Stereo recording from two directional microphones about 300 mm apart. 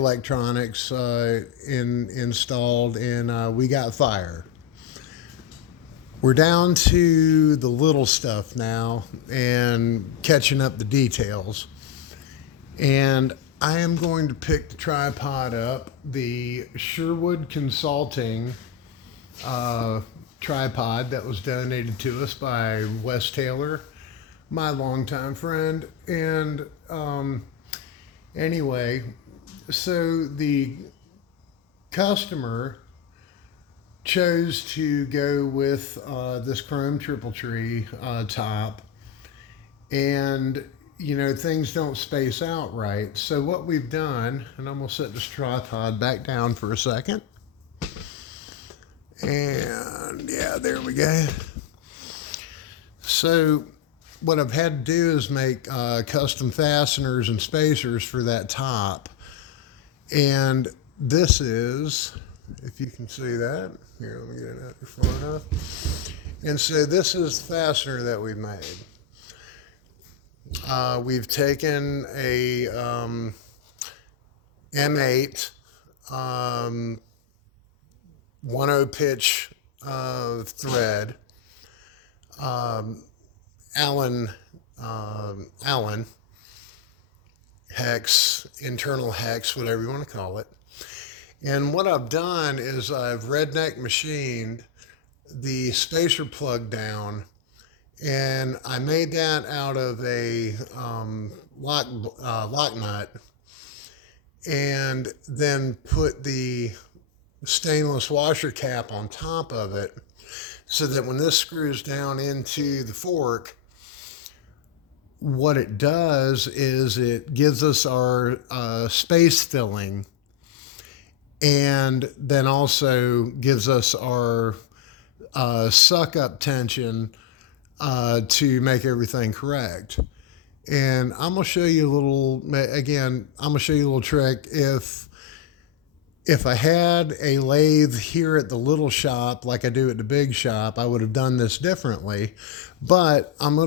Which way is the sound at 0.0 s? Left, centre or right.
Left.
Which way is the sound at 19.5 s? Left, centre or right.
Centre.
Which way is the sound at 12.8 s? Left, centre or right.
Left.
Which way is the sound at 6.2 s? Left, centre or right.
Left.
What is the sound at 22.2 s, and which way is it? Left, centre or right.
Speech, left.